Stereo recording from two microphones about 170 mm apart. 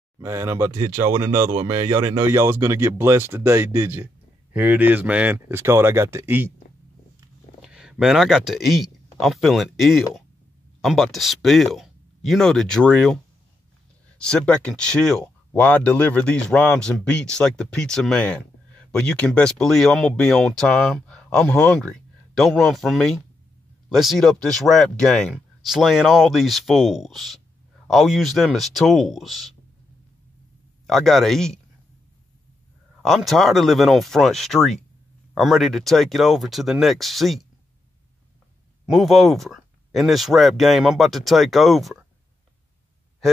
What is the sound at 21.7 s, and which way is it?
Speech, 5° left (ahead or behind).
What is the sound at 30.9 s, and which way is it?
Speech, centre (ahead or behind).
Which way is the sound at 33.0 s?
Centre (ahead or behind).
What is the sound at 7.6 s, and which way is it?
Speech, 5° right (ahead or behind).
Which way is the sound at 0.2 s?
15° right (ahead or behind).